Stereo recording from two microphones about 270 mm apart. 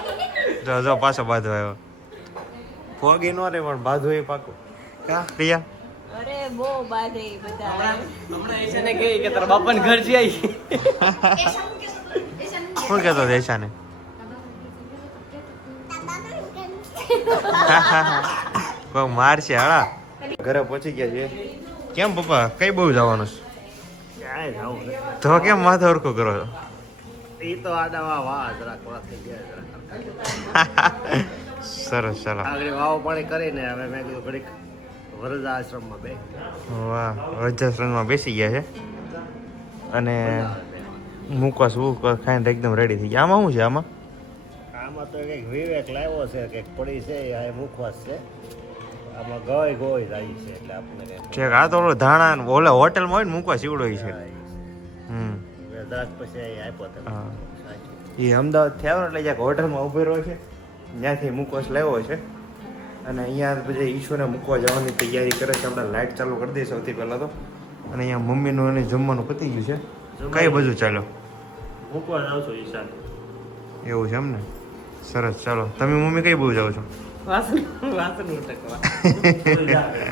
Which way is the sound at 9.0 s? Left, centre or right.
Centre.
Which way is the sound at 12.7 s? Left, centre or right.
Centre.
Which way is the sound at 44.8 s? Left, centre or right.
Right.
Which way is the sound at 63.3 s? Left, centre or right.
Centre.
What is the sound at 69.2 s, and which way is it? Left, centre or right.
Speech, centre.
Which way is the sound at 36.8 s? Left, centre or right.
Centre.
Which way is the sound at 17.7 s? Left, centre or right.
Centre.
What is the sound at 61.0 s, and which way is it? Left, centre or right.
Speech, centre.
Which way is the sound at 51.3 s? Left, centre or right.
Centre.